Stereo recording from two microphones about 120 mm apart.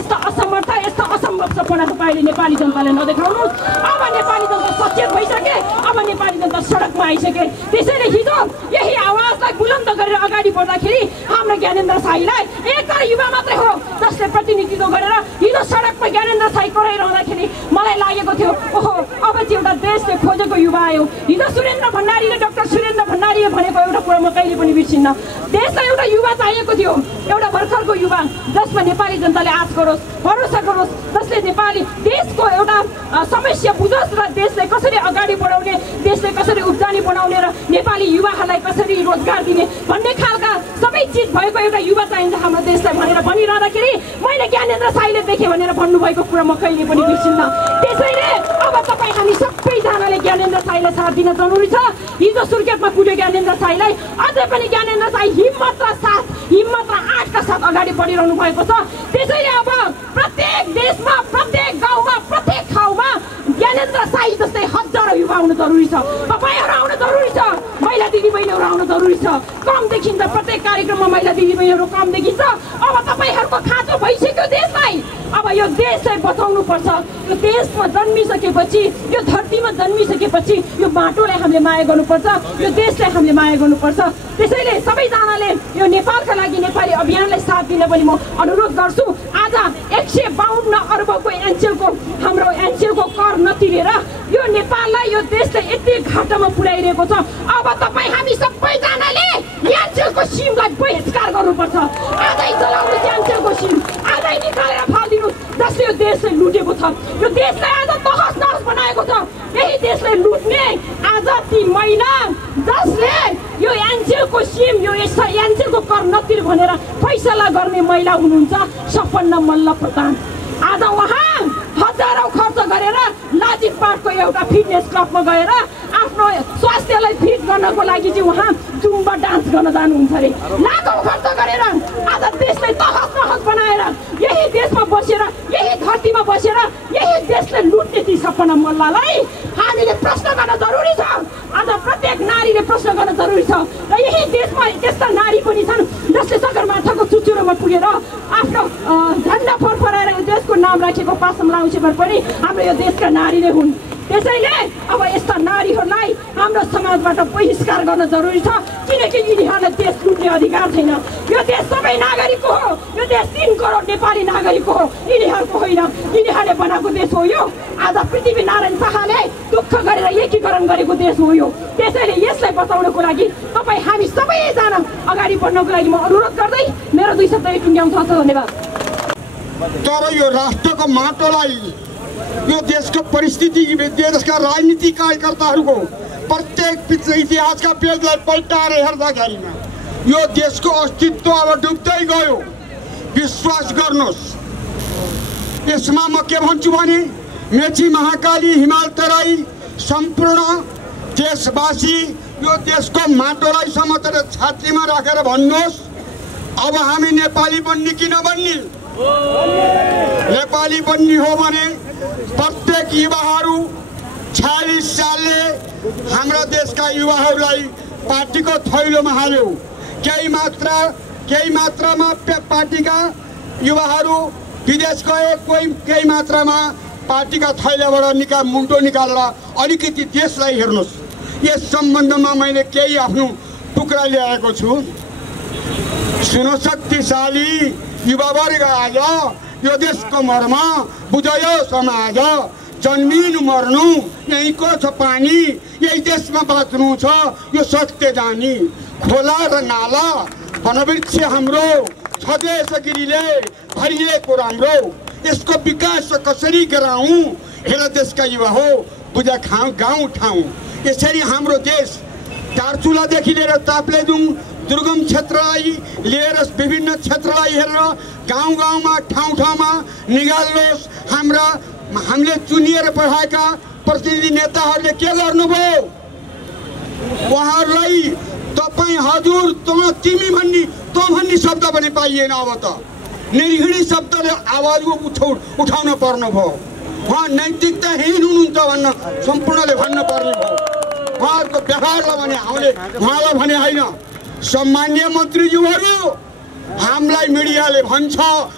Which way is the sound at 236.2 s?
30° right (ahead or behind).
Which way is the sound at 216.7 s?
30° right (ahead or behind).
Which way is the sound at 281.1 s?
30° right (ahead or behind).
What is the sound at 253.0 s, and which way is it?
Speech, 30° right (ahead or behind).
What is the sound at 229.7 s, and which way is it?
A man's voice, 30° right (ahead or behind).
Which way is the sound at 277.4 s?
30° right (ahead or behind).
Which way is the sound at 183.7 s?
30° right (ahead or behind).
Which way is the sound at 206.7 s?
30° right (ahead or behind).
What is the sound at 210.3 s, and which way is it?
A man's voice, 30° right (ahead or behind).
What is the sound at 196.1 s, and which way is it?
A man's voice, 30° right (ahead or behind).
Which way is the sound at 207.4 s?
30° right (ahead or behind).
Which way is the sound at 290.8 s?
35° right (ahead or behind).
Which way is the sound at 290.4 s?
35° right (ahead or behind).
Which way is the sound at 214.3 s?
30° right (ahead or behind).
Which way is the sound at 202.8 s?
30° right (ahead or behind).